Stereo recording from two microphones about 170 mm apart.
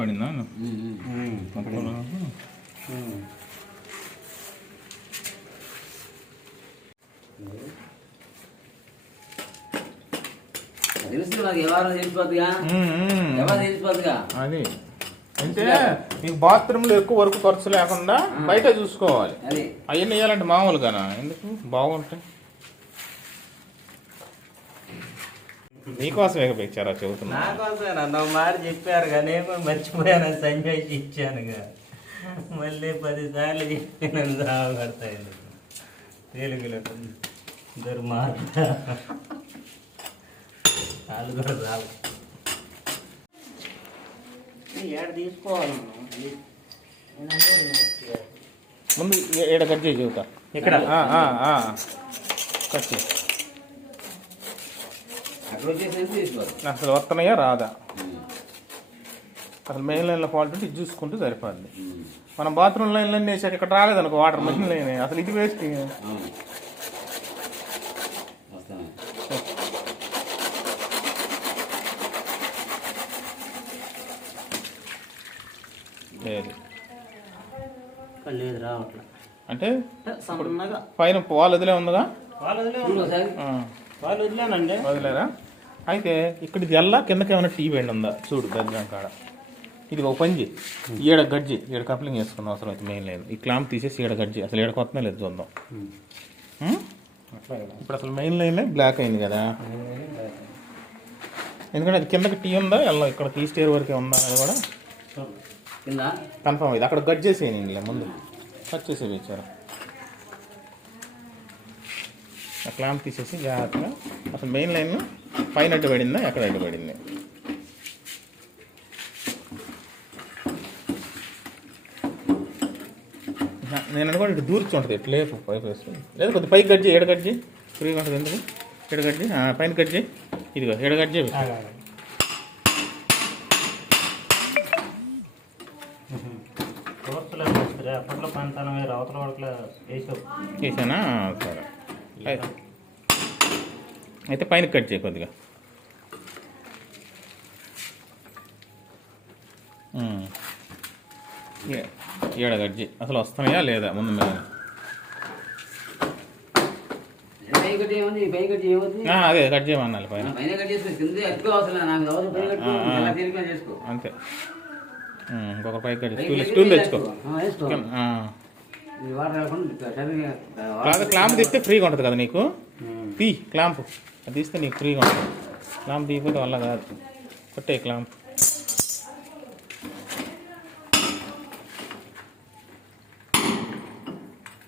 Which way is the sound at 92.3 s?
Centre (ahead or behind).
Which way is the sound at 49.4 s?
10° right (ahead or behind).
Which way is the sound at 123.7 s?
20° right (ahead or behind).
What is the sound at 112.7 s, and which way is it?
Speech, 10° right (ahead or behind).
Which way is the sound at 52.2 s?
10° right (ahead or behind).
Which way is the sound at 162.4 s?
10° right (ahead or behind).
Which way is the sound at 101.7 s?
20° right (ahead or behind).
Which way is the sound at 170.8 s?
15° right (ahead or behind).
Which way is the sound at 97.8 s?
5° right (ahead or behind).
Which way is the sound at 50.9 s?
10° right (ahead or behind).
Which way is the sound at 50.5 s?
35° right (ahead or behind).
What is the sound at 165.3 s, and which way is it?
Speech, 10° right (ahead or behind).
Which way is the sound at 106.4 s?
20° right (ahead or behind).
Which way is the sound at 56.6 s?
5° right (ahead or behind).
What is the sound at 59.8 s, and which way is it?
A man's voice, 5° right (ahead or behind).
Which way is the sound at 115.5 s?
20° right (ahead or behind).